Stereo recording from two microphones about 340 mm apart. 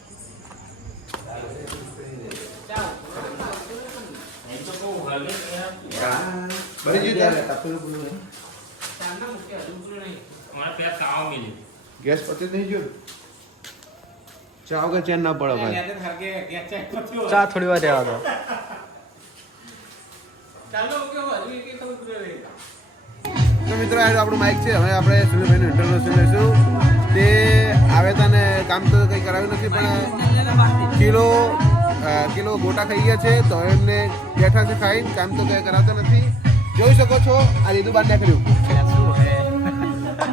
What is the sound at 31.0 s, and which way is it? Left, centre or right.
Speech, centre.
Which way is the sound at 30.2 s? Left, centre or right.
Left.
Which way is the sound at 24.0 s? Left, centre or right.
Centre.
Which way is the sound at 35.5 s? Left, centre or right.
Right.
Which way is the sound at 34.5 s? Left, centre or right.
Centre.